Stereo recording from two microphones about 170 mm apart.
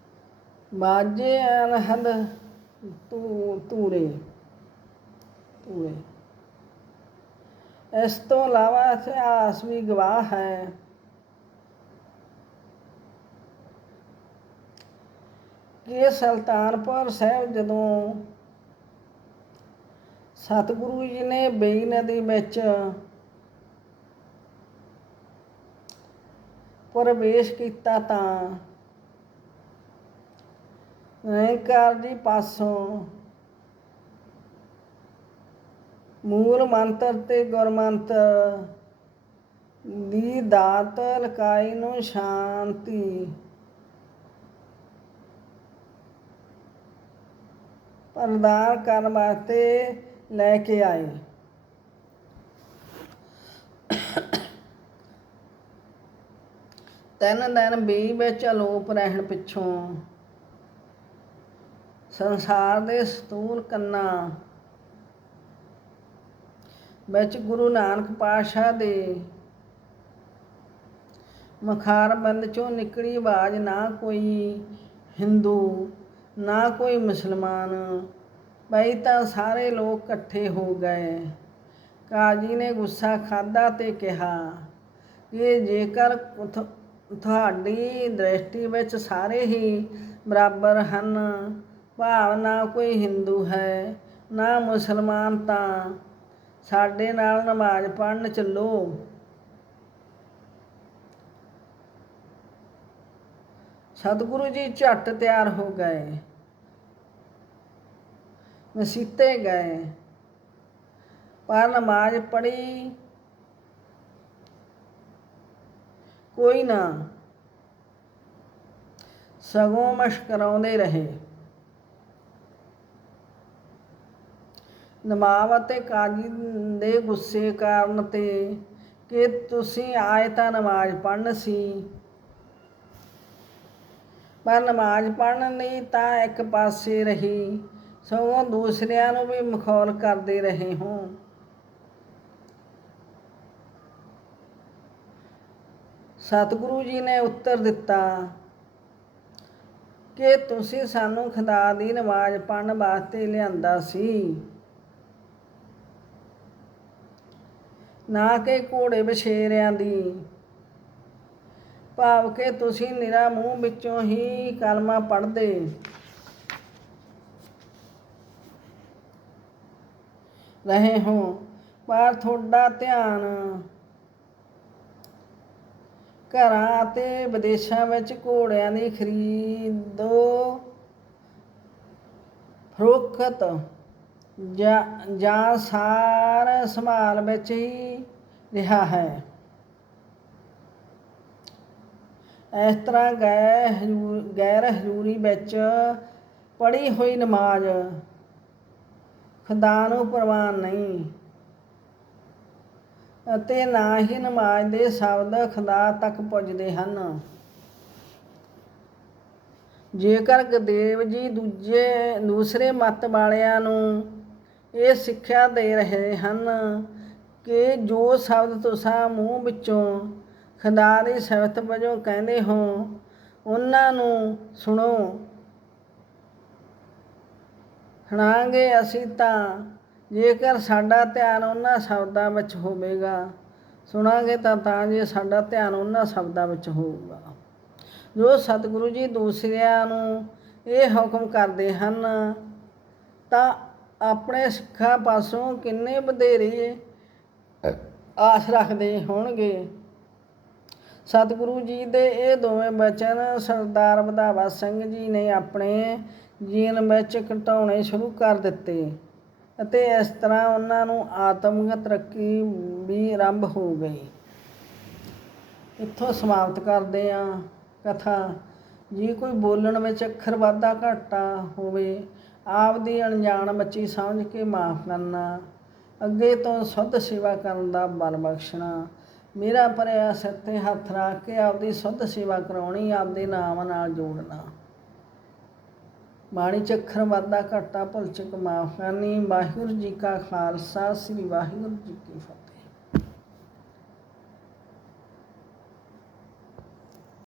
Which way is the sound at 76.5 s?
15° left (ahead or behind).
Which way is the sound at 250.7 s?
20° left (ahead or behind).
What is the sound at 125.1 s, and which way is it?
Speech, 15° left (ahead or behind).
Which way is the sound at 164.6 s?
20° left (ahead or behind).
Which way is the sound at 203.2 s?
20° left (ahead or behind).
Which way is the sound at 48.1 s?
20° left (ahead or behind).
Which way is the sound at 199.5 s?
20° left (ahead or behind).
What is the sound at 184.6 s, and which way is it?
Speech, 20° left (ahead or behind).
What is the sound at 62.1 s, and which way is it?
Speech, 15° left (ahead or behind).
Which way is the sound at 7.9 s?
20° left (ahead or behind).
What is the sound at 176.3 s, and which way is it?
Speech, 20° left (ahead or behind).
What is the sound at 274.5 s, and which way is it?
A man's voice, 15° left (ahead or behind).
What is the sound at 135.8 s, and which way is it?
Speech, 20° left (ahead or behind).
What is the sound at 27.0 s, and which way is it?
Speech, 20° left (ahead or behind).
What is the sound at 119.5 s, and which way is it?
Speech, 20° left (ahead or behind).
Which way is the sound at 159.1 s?
15° left (ahead or behind).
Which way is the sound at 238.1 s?
20° left (ahead or behind).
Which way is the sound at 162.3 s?
15° left (ahead or behind).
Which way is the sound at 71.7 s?
15° left (ahead or behind).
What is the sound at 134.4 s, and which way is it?
Speech, 15° left (ahead or behind).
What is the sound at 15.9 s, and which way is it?
Speech, 20° left (ahead or behind).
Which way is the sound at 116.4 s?
15° left (ahead or behind).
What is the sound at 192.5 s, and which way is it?
Speech, 20° left (ahead or behind).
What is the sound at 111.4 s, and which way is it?
Speech, 15° left (ahead or behind).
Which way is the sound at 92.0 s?
15° left (ahead or behind).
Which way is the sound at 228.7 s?
20° left (ahead or behind).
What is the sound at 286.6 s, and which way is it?
Speech, 20° left (ahead or behind).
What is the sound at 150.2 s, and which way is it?
Speech, 15° left (ahead or behind).